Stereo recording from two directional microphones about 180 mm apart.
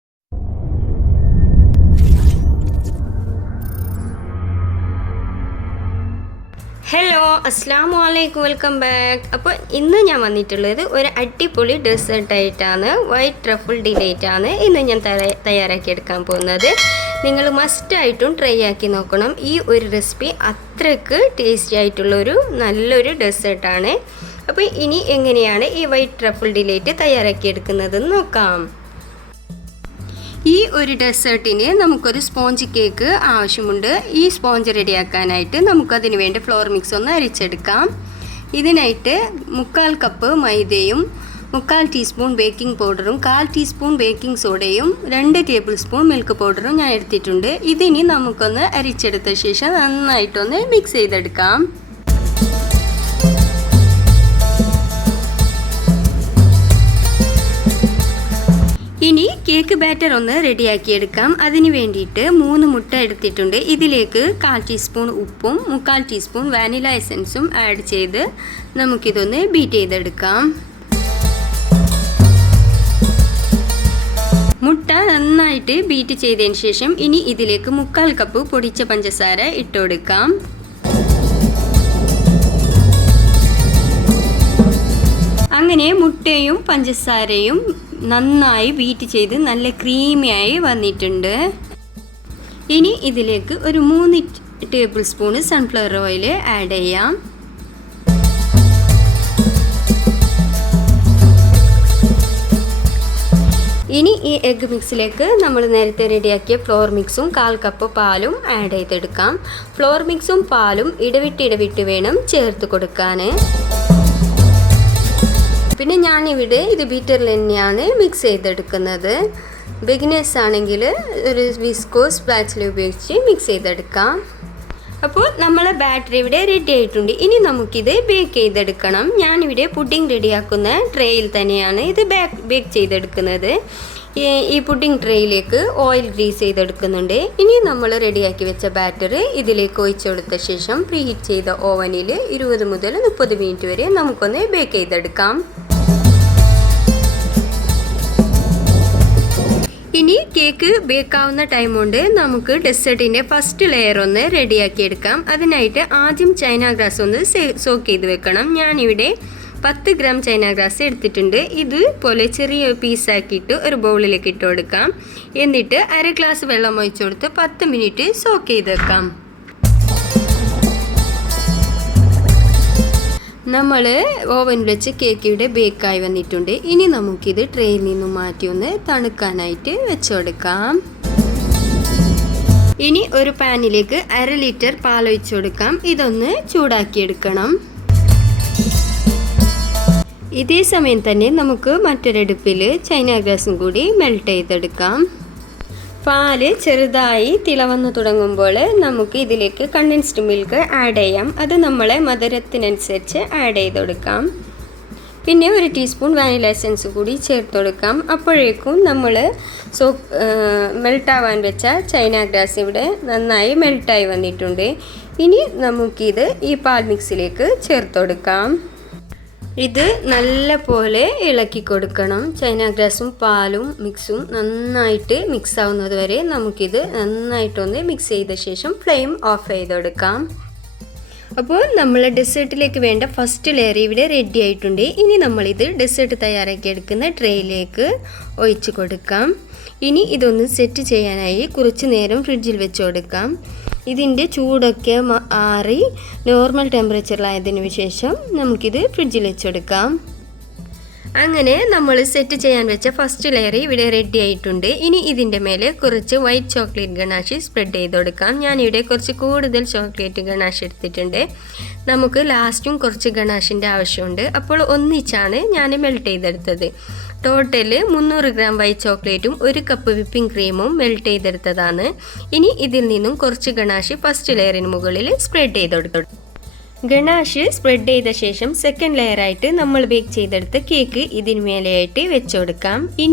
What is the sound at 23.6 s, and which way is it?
A woman's voice, 45° left (ahead or behind).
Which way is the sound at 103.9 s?
25° left (ahead or behind).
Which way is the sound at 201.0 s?
35° left (ahead or behind).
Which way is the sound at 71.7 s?
Centre (ahead or behind).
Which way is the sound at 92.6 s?
30° left (ahead or behind).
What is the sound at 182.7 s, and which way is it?
Speech, 40° left (ahead or behind).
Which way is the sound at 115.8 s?
25° left (ahead or behind).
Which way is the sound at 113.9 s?
Centre (ahead or behind).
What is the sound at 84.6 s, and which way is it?
Music, centre (ahead or behind).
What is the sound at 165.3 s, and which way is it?
A woman's voice, 45° left (ahead or behind).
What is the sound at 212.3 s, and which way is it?
A woman's voice, 25° left (ahead or behind).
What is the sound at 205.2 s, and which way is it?
A woman's voice, 30° left (ahead or behind).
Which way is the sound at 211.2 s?
25° left (ahead or behind).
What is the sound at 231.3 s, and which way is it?
A woman's voice, 45° left (ahead or behind).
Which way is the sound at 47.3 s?
40° left (ahead or behind).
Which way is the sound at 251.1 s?
45° left (ahead or behind).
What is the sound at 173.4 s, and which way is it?
A woman's voice, 25° left (ahead or behind).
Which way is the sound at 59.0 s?
35° left (ahead or behind).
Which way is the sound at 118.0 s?
20° left (ahead or behind).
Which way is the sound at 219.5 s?
35° left (ahead or behind).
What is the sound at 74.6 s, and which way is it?
A woman's voice, 35° left (ahead or behind).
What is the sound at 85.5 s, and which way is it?
A woman's voice, 30° left (ahead or behind).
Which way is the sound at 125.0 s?
35° left (ahead or behind).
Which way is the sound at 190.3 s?
35° left (ahead or behind).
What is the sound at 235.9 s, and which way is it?
A woman's voice, 40° left (ahead or behind).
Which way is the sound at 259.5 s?
45° left (ahead or behind).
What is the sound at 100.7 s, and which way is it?
Music, centre (ahead or behind).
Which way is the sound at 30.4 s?
45° left (ahead or behind).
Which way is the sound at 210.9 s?
Centre (ahead or behind).